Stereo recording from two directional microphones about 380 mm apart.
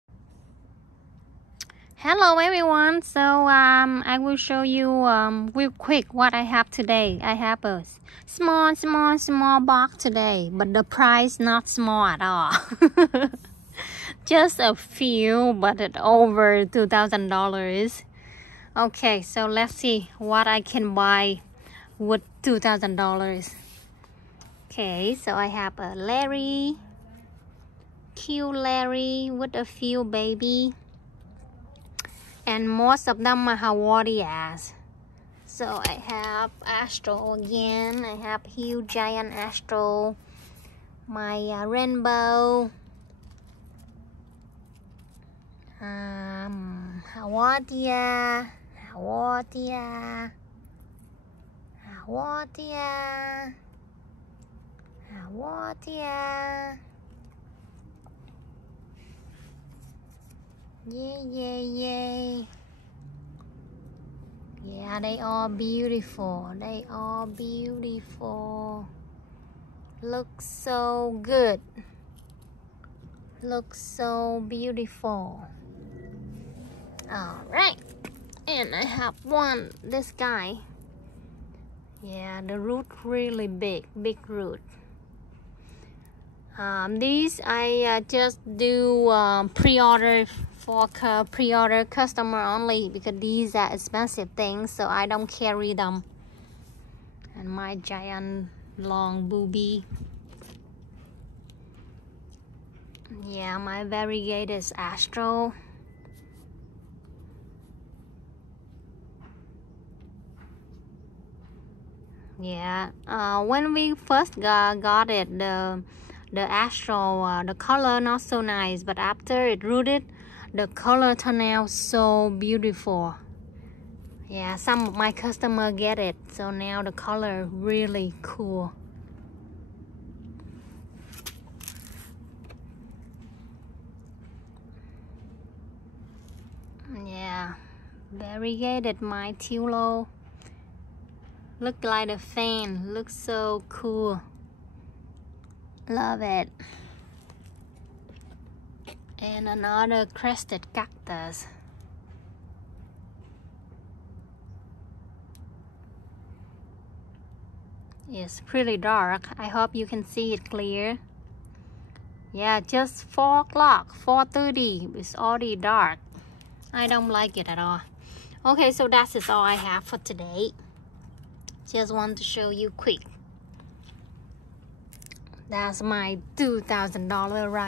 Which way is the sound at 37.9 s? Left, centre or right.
Centre.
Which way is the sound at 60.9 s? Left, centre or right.
Centre.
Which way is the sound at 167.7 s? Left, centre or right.
Left.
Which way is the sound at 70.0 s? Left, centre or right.
Centre.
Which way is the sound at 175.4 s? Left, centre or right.
Centre.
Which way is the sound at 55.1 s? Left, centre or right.
Centre.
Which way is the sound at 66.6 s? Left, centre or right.
Centre.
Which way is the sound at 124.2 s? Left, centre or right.
Centre.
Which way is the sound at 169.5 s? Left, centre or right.
Left.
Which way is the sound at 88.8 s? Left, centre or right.
Centre.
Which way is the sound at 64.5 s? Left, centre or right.
Centre.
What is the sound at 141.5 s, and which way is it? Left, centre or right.
A woman's voice, centre.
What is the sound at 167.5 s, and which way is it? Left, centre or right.
Speech, left.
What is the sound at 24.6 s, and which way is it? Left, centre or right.
A woman's voice, centre.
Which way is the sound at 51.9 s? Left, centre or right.
Centre.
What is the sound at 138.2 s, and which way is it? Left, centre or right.
A woman's voice, centre.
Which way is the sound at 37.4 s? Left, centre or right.
Centre.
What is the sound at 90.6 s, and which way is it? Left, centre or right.
A woman's voice, centre.